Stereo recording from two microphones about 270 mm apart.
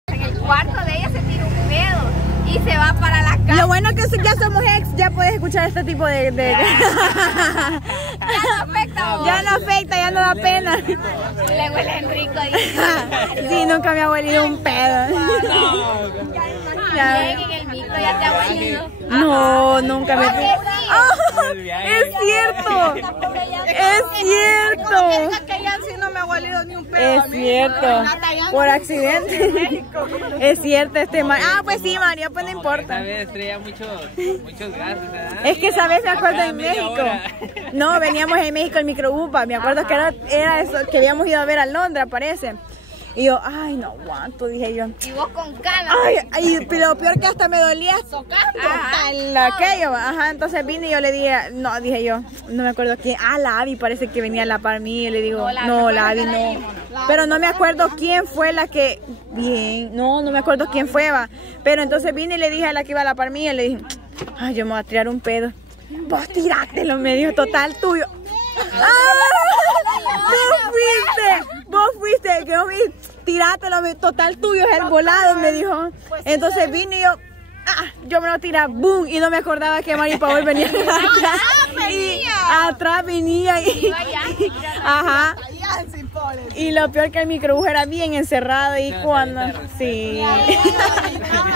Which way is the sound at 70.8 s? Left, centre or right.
Centre.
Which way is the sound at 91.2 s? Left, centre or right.
Right.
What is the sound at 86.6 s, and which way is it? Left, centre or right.
Speech, centre.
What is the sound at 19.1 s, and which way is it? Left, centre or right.
Speech, centre.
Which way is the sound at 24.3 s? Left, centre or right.
Centre.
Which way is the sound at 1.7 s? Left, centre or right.
Centre.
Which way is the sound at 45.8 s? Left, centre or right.
Centre.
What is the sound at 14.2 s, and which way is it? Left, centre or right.
Speech, centre.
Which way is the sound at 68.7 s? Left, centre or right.
Centre.